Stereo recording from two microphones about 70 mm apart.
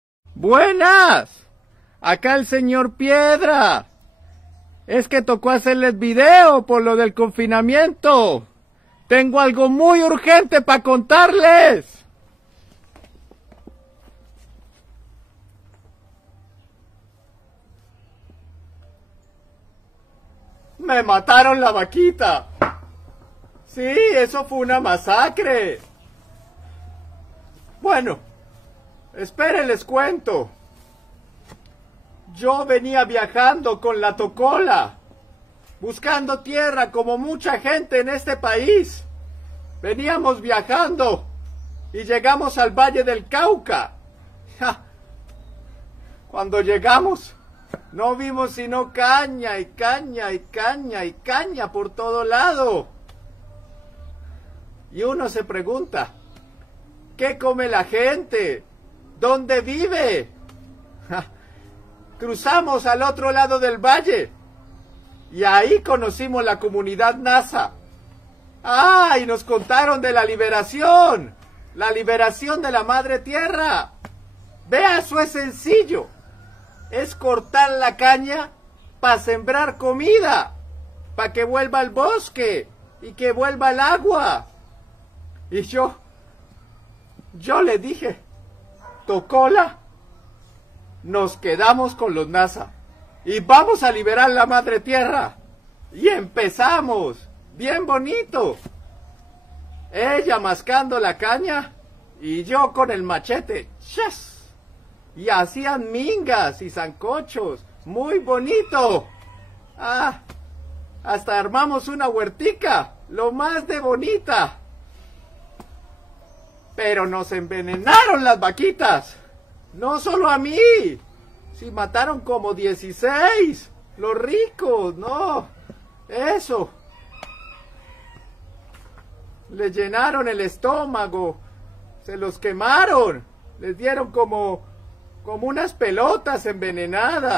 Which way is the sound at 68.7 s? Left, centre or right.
Left.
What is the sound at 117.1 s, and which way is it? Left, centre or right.
A man's voice, centre.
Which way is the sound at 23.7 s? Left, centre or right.
Left.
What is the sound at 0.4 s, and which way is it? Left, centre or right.
Speech, right.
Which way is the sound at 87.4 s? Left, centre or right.
Left.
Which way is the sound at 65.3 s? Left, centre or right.
Centre.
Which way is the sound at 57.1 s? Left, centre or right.
Centre.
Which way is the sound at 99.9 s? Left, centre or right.
Left.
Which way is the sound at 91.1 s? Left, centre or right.
Centre.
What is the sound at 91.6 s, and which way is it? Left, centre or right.
Speech, centre.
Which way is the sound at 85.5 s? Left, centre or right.
Left.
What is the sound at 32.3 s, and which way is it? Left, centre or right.
Speech, left.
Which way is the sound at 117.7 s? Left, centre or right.
Centre.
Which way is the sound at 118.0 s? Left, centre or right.
Centre.